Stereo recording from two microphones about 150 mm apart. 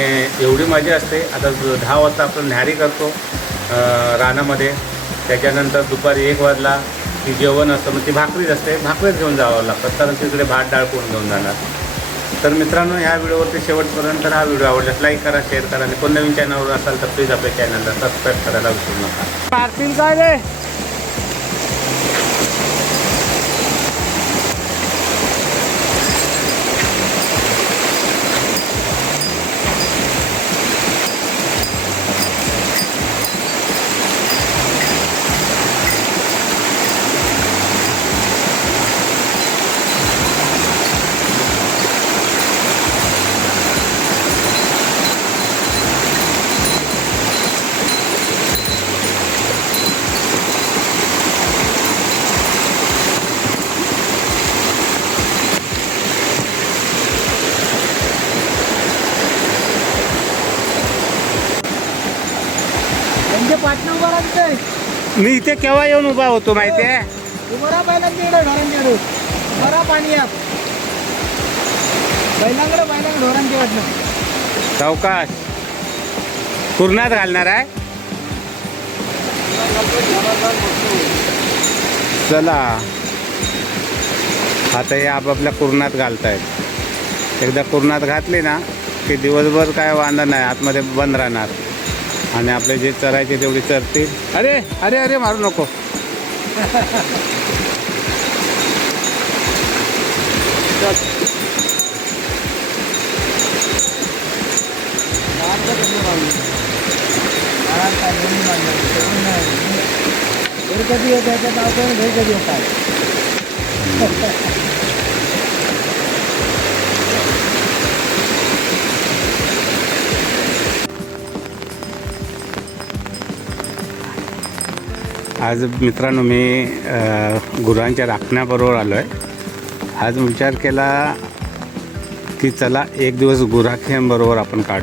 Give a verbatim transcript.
एवढी मजा असते. आता दहा वाजता आपण न्याहारी करतो रानामध्ये. त्याच्यानंतर दुपारी एक वाजला की जेवण असतं, मग ती भाकरीच असते, भाकरीच घेऊन जावं लागतं, कारण तिकडे भात डाळ कोण घेऊन जाणार. तर मित्रांनो, ह्या व्हिडिओवरती शेवटपर्यंत हा व्हिडिओ आवडल्यास लाईक करा, शेअर करा आणि कोण नवीन चॅनलवर असाल तर प्लीज आपल्या चॅनलला सबस्क्राईब करायला विसरू नका. पार्किंग काय रे मी इथे केव्हा येऊन उभा होतो माहिती आहे. बरा बैलांकडे ढोरांकडे बरा पाणी आहे, बैलांकडे बैलांकडे ढोरांचे वाटलं सावकाश पूर्णात घालणार आहे. चला आता हे आपापल्या पूर्णात घालतायत. एकदा पूर्णात घातली ना की दिवसभर काय वांदा नाही, आतमध्ये बंद राहणार आणि आपले जे चरायचे तेवढी चरतील. अरे अरे अरे मारू नको. कधी येत त्याच्यात आपण घरी कधी येतात. आज मित्रांनो मी गुरांच्या राखण्याबरोबर आलो आहे. आज विचार केला की चला एक दिवस गुराखेंबरोबर आपण काढू.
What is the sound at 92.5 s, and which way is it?
Speech, 25° left (ahead or behind).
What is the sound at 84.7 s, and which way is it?
Speech, 20° left (ahead or behind).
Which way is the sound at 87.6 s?
20° left (ahead or behind).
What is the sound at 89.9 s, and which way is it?
Speech, 20° left (ahead or behind).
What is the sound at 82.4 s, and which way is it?
Speech, 25° left (ahead or behind).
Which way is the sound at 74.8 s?
10° left (ahead or behind).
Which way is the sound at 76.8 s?
10° left (ahead or behind).